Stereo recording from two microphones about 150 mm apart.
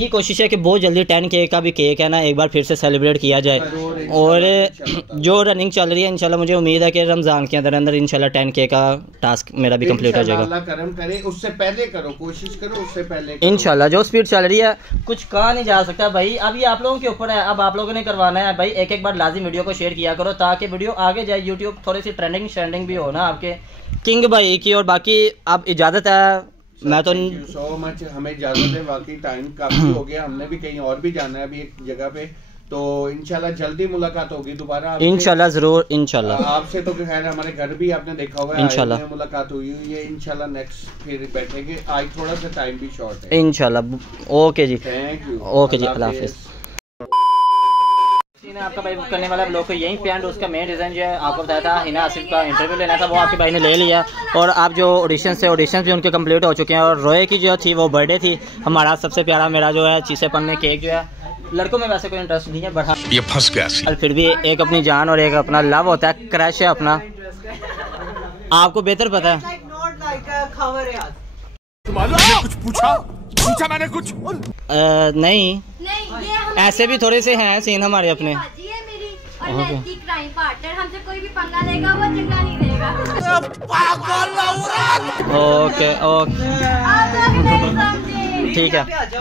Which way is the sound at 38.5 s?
40° right (ahead or behind).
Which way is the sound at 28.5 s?
40° right (ahead or behind).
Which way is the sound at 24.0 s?
35° right (ahead or behind).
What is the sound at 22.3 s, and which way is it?
Speech, 15° right (ahead or behind).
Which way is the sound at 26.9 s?
40° right (ahead or behind).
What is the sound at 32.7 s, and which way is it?
Speech, 20° right (ahead or behind).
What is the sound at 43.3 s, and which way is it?
Speech, 15° right (ahead or behind).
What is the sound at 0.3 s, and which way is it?
Speech, 60° right (ahead or behind).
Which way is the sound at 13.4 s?
20° right (ahead or behind).